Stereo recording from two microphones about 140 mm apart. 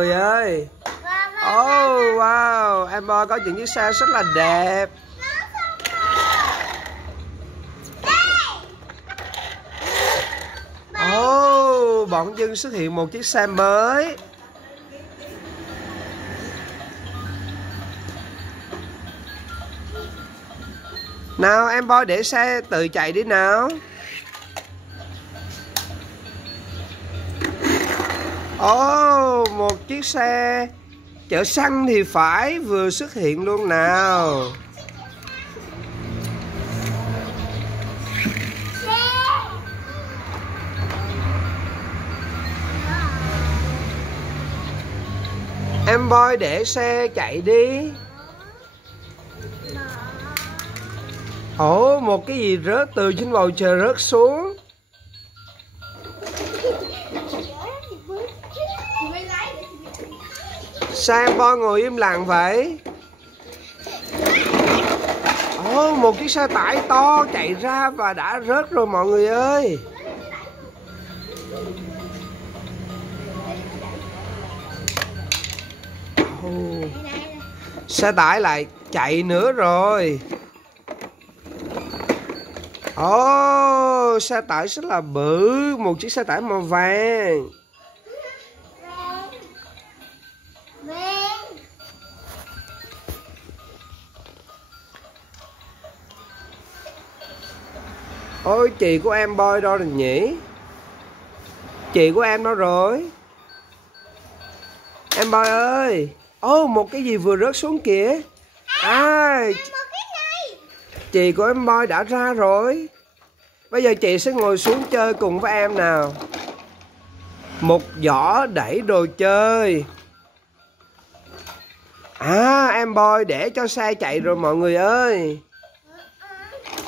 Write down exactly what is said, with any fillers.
Người ơi. Oh wow, Amber có những chiếc xe rất là đẹp. Oh, bỗng dưng xuất hiện một chiếc xe mới. Nào Amber để xe tự chạy đi nào. Oh, một chiếc xe chở xăng thì phải vừa xuất hiện luôn nào. Amber để xe chạy đi. Ồ, một cái gì rớt từ trên bầu trời rớt xuống. Sao Amber ngồi im lặng vậy? Ồ, một chiếc xe tải to chạy ra và đã rớt rồi mọi người ơi. Ồ, xe tải lại chạy nữa rồi. Ồ, oh, xe tải rất là bự, một chiếc xe tải màu vàng. Ôi, chị của em Boy đâu rồi nhỉ? Chị của em đâu rồi? Em Boy ơi. Ô, oh, một cái gì vừa rớt xuống kìa. À, chị của em Boy đã ra rồi. Bây giờ chị sẽ ngồi xuống chơi cùng với em nào. Một giỏ đẩy đồ chơi. À, em Boy để cho xe chạy rồi mọi người ơi.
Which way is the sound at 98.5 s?
10° right (ahead or behind).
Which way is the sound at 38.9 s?
15° left (ahead or behind).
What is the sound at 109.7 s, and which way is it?
Children playing, 20° right (ahead or behind).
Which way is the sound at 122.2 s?
10° left (ahead or behind).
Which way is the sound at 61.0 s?
Centre (ahead or behind).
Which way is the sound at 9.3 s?
45° left (ahead or behind).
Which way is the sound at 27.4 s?
90° left.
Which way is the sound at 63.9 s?
60° left (ahead or behind).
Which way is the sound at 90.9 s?
10° left (ahead or behind).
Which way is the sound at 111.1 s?
10° right (ahead or behind).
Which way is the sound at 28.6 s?
Centre (ahead or behind).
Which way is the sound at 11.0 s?
5° right (ahead or behind).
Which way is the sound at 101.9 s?
10° right (ahead or behind).